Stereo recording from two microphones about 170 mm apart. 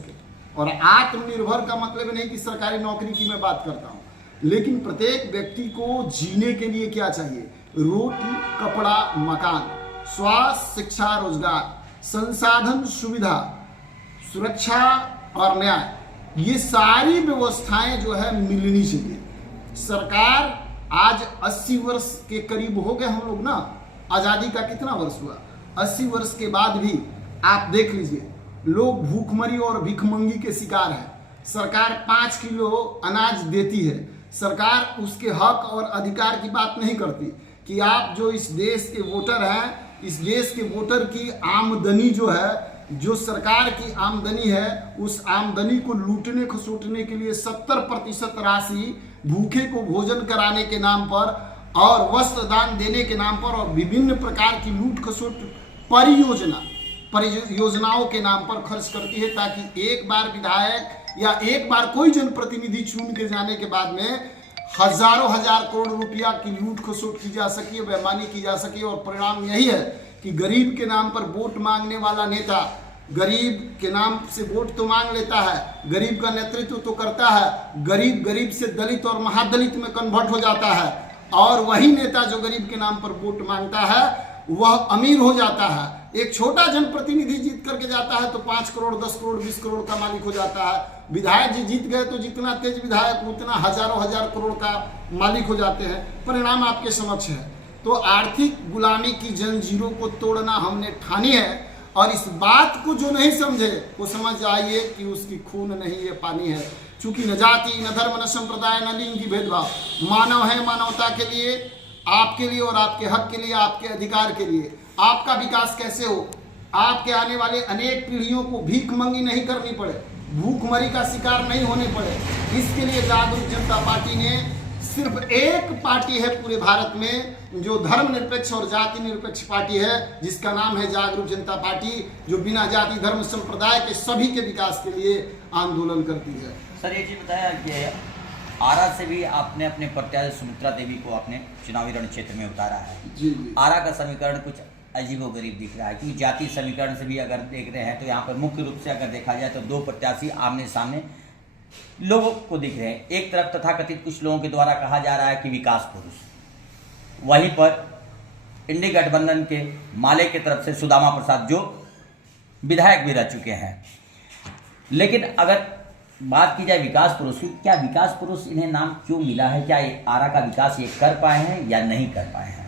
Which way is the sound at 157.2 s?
60° right (ahead or behind).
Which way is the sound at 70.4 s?
10° left (ahead or behind).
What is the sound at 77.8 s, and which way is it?
A man's voice, 10° left (ahead or behind).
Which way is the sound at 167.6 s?
65° right (ahead or behind).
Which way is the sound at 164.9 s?
60° right (ahead or behind).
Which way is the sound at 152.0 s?
70° right (ahead or behind).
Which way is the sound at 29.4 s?
10° left (ahead or behind).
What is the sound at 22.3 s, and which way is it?
A man's voice, 5° left (ahead or behind).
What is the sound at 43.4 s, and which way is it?
A man's voice, 10° left (ahead or behind).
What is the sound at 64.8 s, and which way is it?
A man's voice, 15° left (ahead or behind).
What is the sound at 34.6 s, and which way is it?
A woman's voice, 30° left (ahead or behind).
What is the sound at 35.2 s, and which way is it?
A man's voice, 5° left (ahead or behind).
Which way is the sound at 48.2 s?
10° left (ahead or behind).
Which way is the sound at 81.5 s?
10° left (ahead or behind).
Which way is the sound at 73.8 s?
10° left (ahead or behind).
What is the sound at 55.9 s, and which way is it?
A man's voice, 10° left (ahead or behind).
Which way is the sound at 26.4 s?
5° left (ahead or behind).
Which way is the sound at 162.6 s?
65° right (ahead or behind).